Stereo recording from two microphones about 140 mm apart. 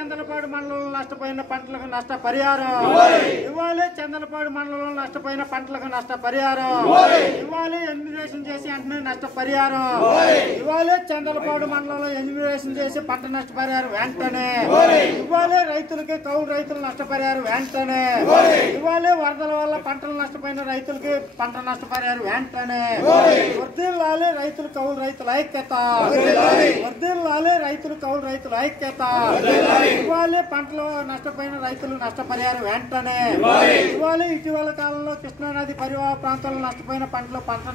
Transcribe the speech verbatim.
చందలపాడు మండలంలో నష్టపోయిన పంటలకు నష్ట పరిహారం ఇవ్వాలి. చందలపాడు మండలంలో నష్టపోయిన పంటలకు నష్ట పరిహారం ఇవ్వాలి. ఎన్యూమరేషన్ చేసి వెంటనే నష్ట పరిహారం ఇవ్వాలి. చందలపాడు మండలంలో ఎన్యూమరేషన్ చేసి పంట నష్ట పరిహారం వెంటనే ఇవ్వాలి. రైతులకి కౌలు రైతుల నష్ట పరిహారం వెంటనే ఇవ్వాలి. వరదల వల్ల పంటలు నష్టపోయిన రైతులకి పంట నష్ట పరిహారం వెంటనే వర్ధిల్లాలి. రైతులు కౌలు రైతుల ఐక్యత వర్ధిల్లాలి. రైతులు కౌలు రైతుల ఐక్యత ఇవ్వాలి. పంటలు నష్టపోయిన రైతులు నష్టపరిహారం వెంటనే ఇవ్వాలి. ఇటీవల కాలంలో కృష్ణానది పరివాహక ప్రాంతాల్లో నష్టపోయిన పంటలు పంట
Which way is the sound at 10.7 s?
40° right (ahead or behind).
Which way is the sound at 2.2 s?
15° right (ahead or behind).